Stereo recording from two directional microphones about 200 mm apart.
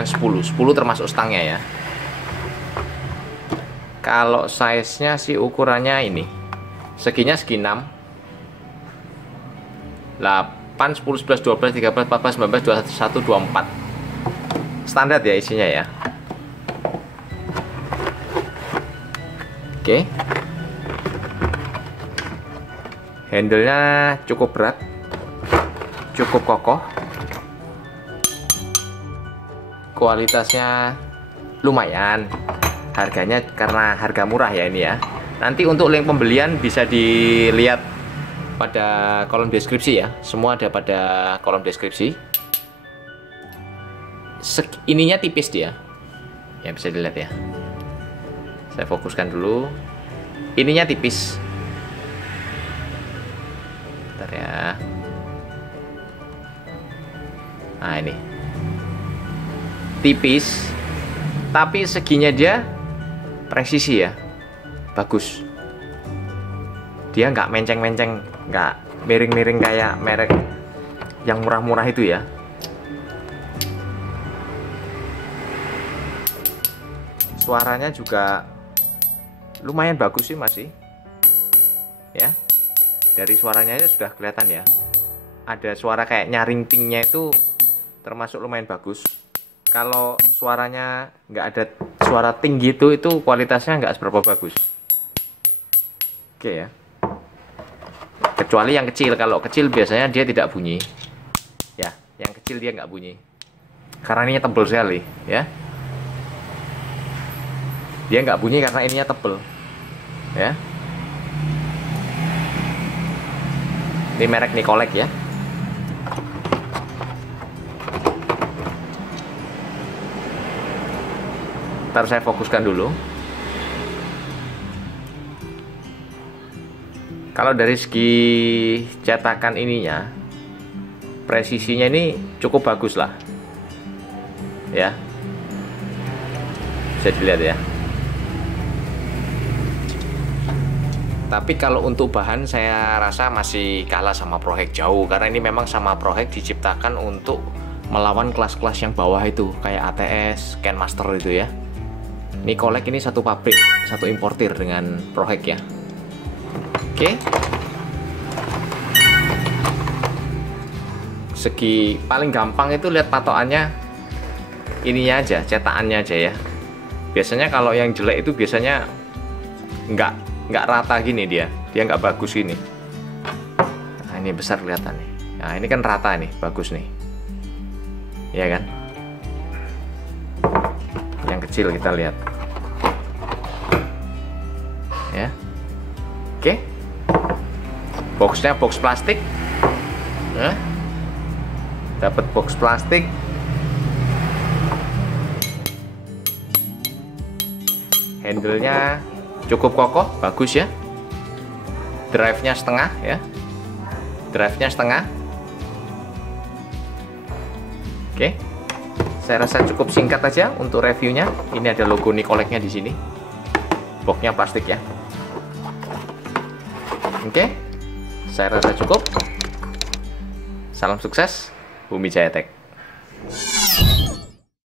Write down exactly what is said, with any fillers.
sepuluh, sepuluh termasuk stangnya ya. Kalau size-nya sih ukurannya ini, seginya segi enam, delapan, sepuluh, sebelas, dua belas, tiga belas, empat belas, sembilan belas, dua puluh satu, dua puluh empat. Standar ya isinya ya. Oke. Handle-nya cukup berat, cukup kokoh. Kualitasnya lumayan. Harganya karena harga murah ya ini ya. Nanti untuk link pembelian bisa dilihat pada kolom deskripsi ya. Semua ada pada kolom deskripsi. Sek ininya tipis dia. Ya bisa dilihat ya. Saya fokuskan dulu. Ininya tipis. Bentar ya. Nah ini. Tipis. Tapi seginya dia presisi ya, bagus. Dia nggak menceng-menceng, nggak miring-miring kayak merek yang murah-murah itu ya. Suaranya juga lumayan bagus sih masih. Ya, dari suaranya aja sudah kelihatan ya. Ada suara kayak nyaring tingnya itu termasuk lumayan bagus. Kalau suaranya nggak ada suara tinggi itu, itu kualitasnya nggak seberapa bagus. Oke ya. Kecuali yang kecil. Kalau kecil biasanya dia tidak bunyi. Ya, yang kecil dia nggak bunyi. Karena ininya tebal sekali, ya. Dia nggak bunyi karena ininya tebal, ya. Ini merek Nicolec ya. Ntar saya fokuskan dulu. Kalau dari segi cetakan ininya, presisinya ini cukup bagus lah. Ya. Bisa dilihat ya. Tapi kalau untuk bahan saya rasa masih kalah sama ProHack jauh. Karena ini memang sama ProHack diciptakan untuk melawan kelas-kelas yang bawah itu. Kayak A T S, KenMaster itu ya. Nicolec ini satu pabrik, satu importir dengan ProHack ya. Oke. Segi paling gampang itu lihat patokannya ininya aja, cetakannya aja ya. Biasanya kalau yang jelek itu biasanya nggak nggak rata gini dia, dia nggak bagus gini. Nah ini besar kelihatan nih. Nah ini kan rata nih, bagus nih. Iya kan? Yang kecil kita lihat ya. Oke, boxnya box plastik ya. Dapat box plastik. Handle-nya cukup kokoh, bagus ya. Drive-nya setengah ya. Drive-nya setengah. Oke. Saya rasa cukup singkat aja untuk reviewnya. Ini ada logo Nicolec-nya di sini. Boxnya plastik ya. Oke. Saya rasa cukup. Salam sukses, Bumi Jaya Tech.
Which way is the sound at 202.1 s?
Centre (ahead or behind).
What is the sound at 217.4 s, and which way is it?
Speech, 15° left (ahead or behind).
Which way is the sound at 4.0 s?
Centre (ahead or behind).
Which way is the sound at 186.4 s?
10° left (ahead or behind).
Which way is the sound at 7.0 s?
10° right (ahead or behind).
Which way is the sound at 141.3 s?
30° right (ahead or behind).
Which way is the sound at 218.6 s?
Centre (ahead or behind).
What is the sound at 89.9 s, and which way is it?
Speech, 10° left (ahead or behind).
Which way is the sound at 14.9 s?
5° left (ahead or behind).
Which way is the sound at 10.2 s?
Centre (ahead or behind).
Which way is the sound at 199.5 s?
Centre (ahead or behind).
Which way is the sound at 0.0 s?
Centre (ahead or behind).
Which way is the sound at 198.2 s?
15° left (ahead or behind).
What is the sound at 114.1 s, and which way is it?
Speech, 5° left (ahead or behind).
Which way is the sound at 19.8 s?
20° left (ahead or behind).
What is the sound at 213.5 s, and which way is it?
Chopping, centre (ahead or behind).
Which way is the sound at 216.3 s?
5° left (ahead or behind).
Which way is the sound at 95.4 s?
10° left (ahead or behind).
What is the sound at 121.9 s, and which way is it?
Speech, 5° left (ahead or behind).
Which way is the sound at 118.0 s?
10° left (ahead or behind).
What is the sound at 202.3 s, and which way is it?
Speech, centre (ahead or behind).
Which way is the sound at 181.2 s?
10° left (ahead or behind).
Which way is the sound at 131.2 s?
10° left (ahead or behind).